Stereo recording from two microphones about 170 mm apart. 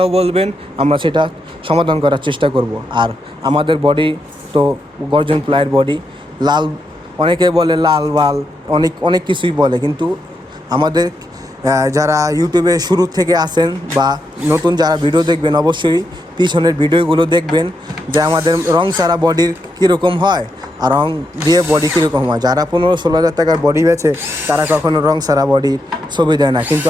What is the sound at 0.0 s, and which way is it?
A man's voice, 35° right (ahead or behind).